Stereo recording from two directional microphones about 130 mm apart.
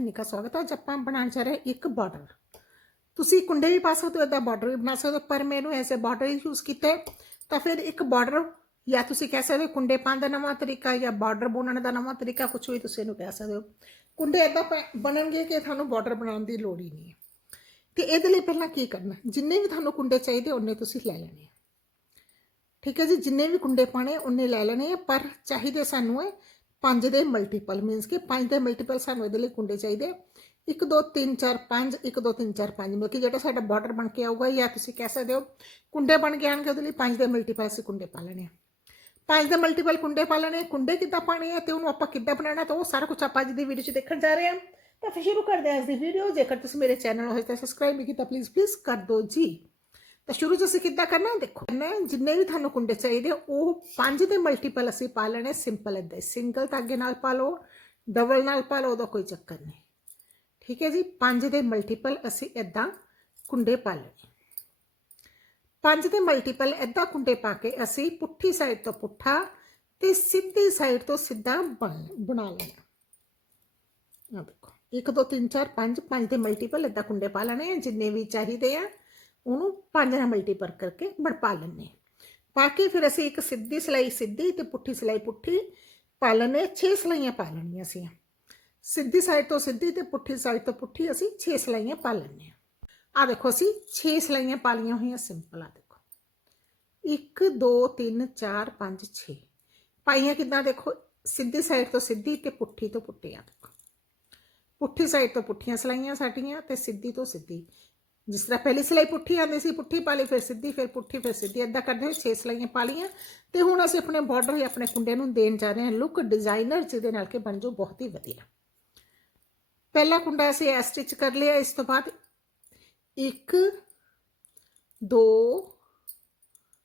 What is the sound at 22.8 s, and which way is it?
A woman's voice, 25° left (ahead or behind).